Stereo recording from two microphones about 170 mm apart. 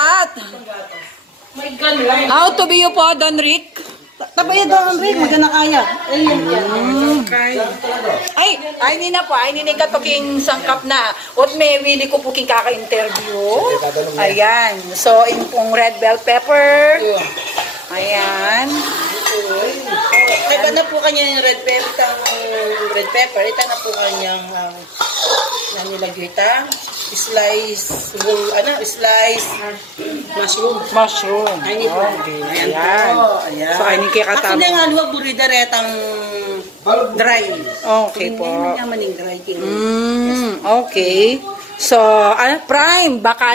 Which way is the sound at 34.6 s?
75° right (ahead or behind).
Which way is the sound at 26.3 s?
65° right (ahead or behind).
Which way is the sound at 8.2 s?
40° right (ahead or behind).